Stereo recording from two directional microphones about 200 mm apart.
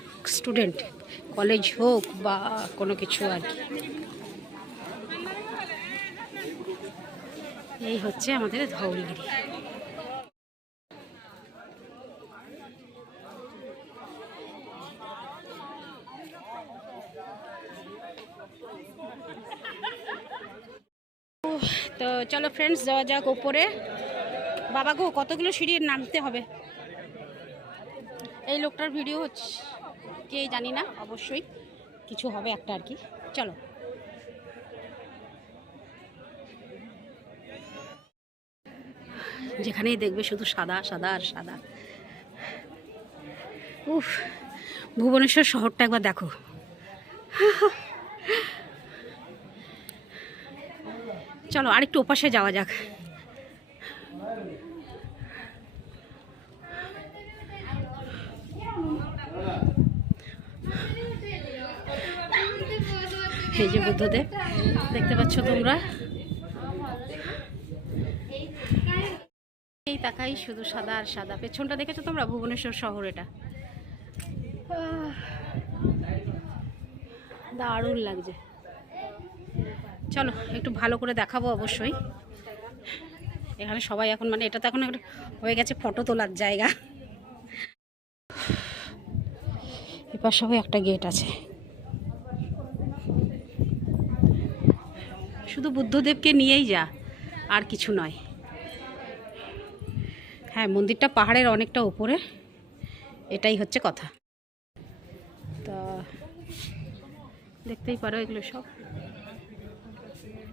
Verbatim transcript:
Student, college হোক বা কোনো কিছু আর কি। এই হচ্ছে আমাদের ধউলগিরি। তো চলো ফ্রেন্ডস যাওয়া যাক উপরে। বাবা গো, কতগুলো সিঁড়ি নামতে হবে? এই লোকটার ভিডিও হচ্ছে কে জানি না, অবশ্যই কিছু হবে একটা আর কি। চলো যেখানেই দেখবে শুধু সাদা সাদা আর সাদা। উফ, ভুবনেশ্বর শহরটা একবার দেখো। চলো আরেকটু ওপাশে যাওয়া যাক। এই যে বুদ্ধদেব দেখতে পাচ্ছ তোমরা, এই তাকাই শুধু সাদা আর সাদা। পেছনটা দেখেছো তোমরা? ভুবনেশ্বর শহর এটা। দারুণ লাগছে। চলো একটু ভালো করে দেখাবো অবশ্যই। এখানে সবাই এখন মানে এটা তো এখন হয়ে গেছে ফটো তোলার জায়গা। এবার সবাই একটা গেট আছে, শুধু বুদ্ধদেবকে নিয়েই যা, আর কিছু নয়। হ্যাঁ, মন্দিরটা পাহাড়ের অনেকটা উপরে, এটাই হচ্ছে কথা। তা দেখতেই পারো এগুলো সব।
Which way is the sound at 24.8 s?
10° left (ahead or behind).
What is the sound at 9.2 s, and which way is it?
Chatter, 25° left (ahead or behind).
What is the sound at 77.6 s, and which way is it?
A woman's voice, 10° right (ahead or behind).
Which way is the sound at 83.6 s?
25° left (ahead or behind).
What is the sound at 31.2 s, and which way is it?
Speech, 35° left (ahead or behind).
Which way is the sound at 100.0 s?
10° left (ahead or behind).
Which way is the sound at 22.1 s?
30° left (ahead or behind).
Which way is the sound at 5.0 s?
30° left (ahead or behind).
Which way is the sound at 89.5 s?
20° left (ahead or behind).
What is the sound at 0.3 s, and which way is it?
Speech, 15° left (ahead or behind).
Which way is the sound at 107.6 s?
5° right (ahead or behind).